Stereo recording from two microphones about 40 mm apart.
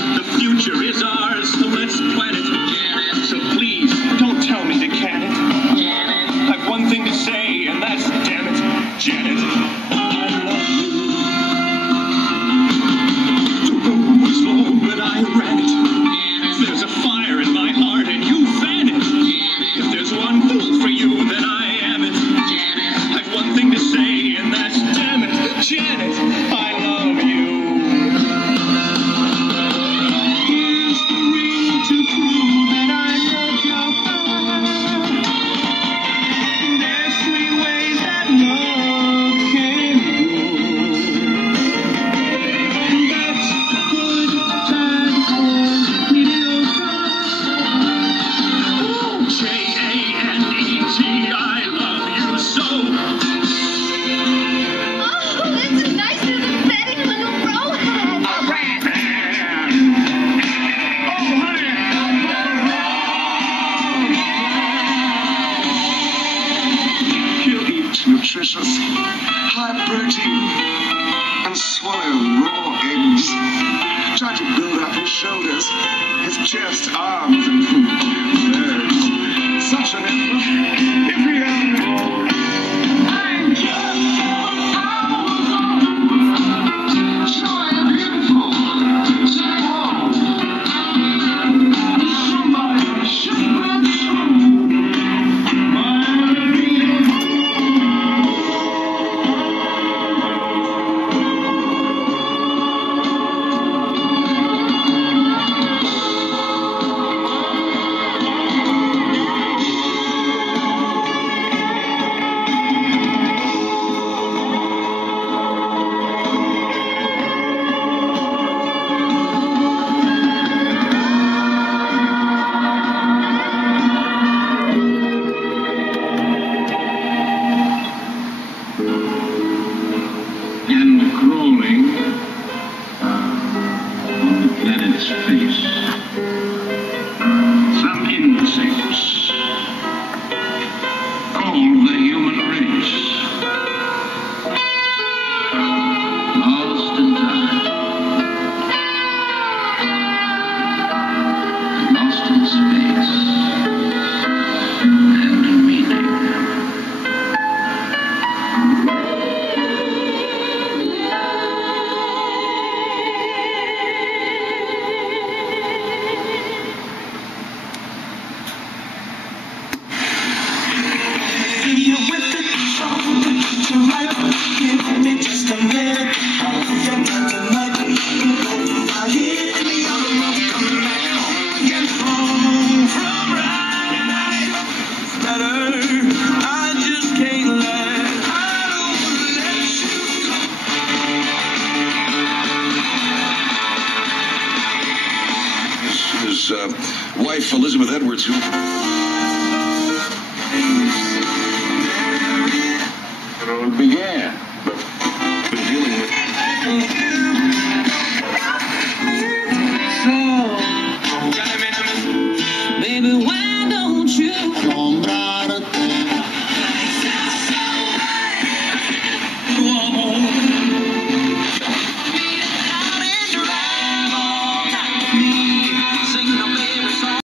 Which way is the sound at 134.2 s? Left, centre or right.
Centre.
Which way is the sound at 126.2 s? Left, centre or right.
Centre.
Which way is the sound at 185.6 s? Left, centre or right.
Centre.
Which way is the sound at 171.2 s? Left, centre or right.
Centre.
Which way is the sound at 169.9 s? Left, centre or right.
Centre.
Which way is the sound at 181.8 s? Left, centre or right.
Centre.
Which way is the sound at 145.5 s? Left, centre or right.
Centre.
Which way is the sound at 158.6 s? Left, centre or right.
Centre.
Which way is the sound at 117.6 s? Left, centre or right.
Right.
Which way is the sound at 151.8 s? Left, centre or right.
Centre.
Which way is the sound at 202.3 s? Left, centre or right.
Centre.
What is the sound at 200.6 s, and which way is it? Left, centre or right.
Music, centre.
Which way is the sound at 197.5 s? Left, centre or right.
Centre.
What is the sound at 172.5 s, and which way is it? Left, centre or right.
Music, centre.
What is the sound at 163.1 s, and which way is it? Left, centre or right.
Music, centre.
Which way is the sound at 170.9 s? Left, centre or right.
Right.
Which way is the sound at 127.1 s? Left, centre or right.
Centre.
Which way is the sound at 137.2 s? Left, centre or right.
Centre.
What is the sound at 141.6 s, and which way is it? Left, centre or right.
Music, centre.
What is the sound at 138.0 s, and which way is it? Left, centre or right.
Music, right.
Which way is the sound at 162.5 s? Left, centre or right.
Right.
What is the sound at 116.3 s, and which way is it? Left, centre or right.
Music, centre.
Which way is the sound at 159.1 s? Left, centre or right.
Centre.